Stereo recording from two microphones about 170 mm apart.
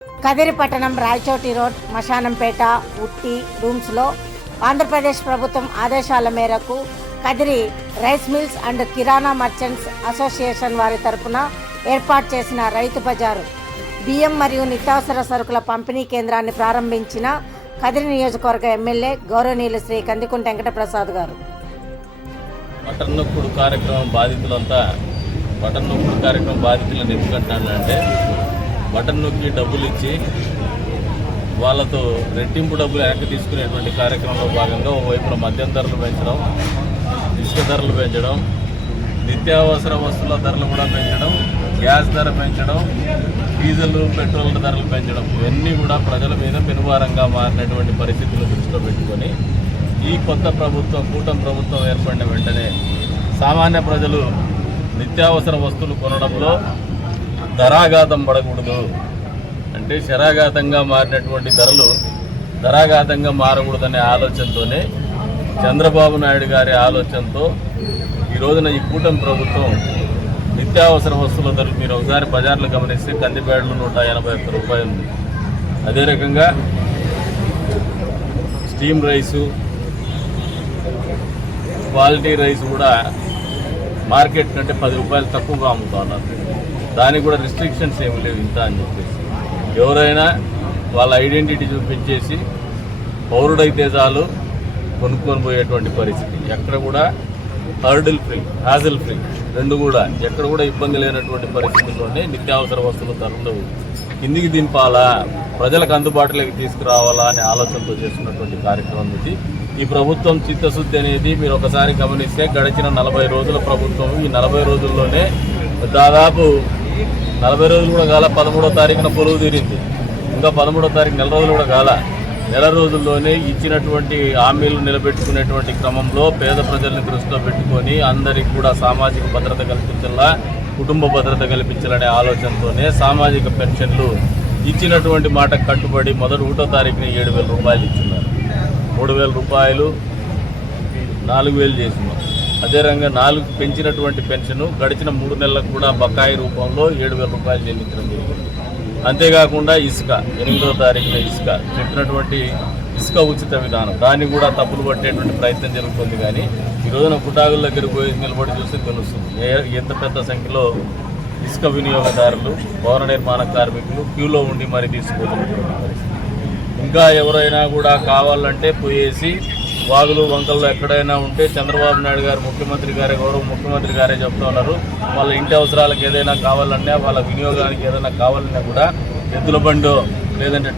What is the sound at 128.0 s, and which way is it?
Speech, 30° right (ahead or behind).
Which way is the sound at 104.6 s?
20° right (ahead or behind).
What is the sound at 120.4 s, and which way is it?
Speech, 25° right (ahead or behind).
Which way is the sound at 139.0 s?
25° right (ahead or behind).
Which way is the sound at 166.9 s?
25° right (ahead or behind).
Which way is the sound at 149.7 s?
25° right (ahead or behind).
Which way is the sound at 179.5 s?
25° right (ahead or behind).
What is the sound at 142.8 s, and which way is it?
Speech, 25° right (ahead or behind).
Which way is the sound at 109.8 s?
30° right (ahead or behind).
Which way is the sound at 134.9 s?
25° right (ahead or behind).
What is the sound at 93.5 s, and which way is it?
Speech, 25° right (ahead or behind).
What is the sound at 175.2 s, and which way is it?
Speech, 25° right (ahead or behind).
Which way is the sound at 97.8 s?
25° right (ahead or behind).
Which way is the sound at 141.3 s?
30° right (ahead or behind).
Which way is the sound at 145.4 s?
25° right (ahead or behind).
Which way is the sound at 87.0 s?
25° right (ahead or behind).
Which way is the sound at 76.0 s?
25° right (ahead or behind).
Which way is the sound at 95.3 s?
25° right (ahead or behind).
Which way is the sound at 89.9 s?
25° right (ahead or behind).